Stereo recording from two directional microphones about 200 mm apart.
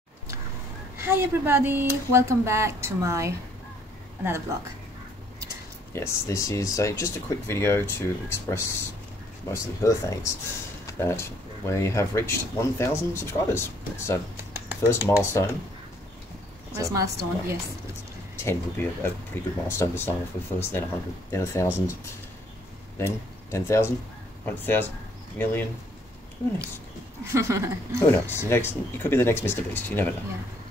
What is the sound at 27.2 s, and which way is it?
Speech, 15° right (ahead or behind).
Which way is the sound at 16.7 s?
15° right (ahead or behind).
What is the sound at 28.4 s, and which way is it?
Speech, 10° left (ahead or behind).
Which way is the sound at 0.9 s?
10° right (ahead or behind).